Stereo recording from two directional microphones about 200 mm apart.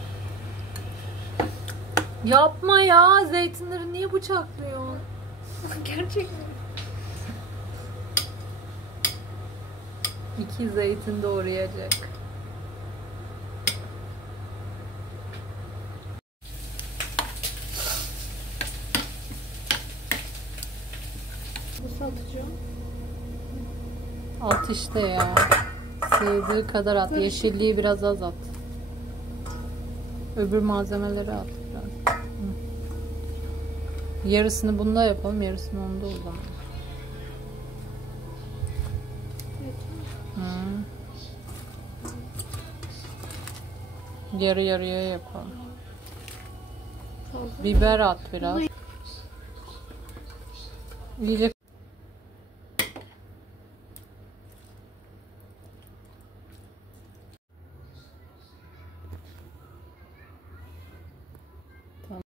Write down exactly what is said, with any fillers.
Yapma ya. Zeytinleri niye bıçaklıyorsun? Gerçekten. İki zeytin doğrayacak. Nasıl atacağım? At işte ya. Sığdığı kadar at. Yeşilliği biraz az at. Öbür malzemeleri at biraz. Hı. Yarısını bunda yapalım, yarısını onda o zaman. Hı. Yarı yarıya yapalım. Biber at biraz. İyice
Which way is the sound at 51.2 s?
15° right (ahead or behind).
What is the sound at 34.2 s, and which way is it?
Speech, 20° right (ahead or behind).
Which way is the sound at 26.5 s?
20° right (ahead or behind).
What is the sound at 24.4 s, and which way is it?
Speech, 25° right (ahead or behind).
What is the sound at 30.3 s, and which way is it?
Speech, 15° right (ahead or behind).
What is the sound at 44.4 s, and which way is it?
Speech, 20° right (ahead or behind).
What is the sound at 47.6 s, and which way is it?
Speech, 15° right (ahead or behind).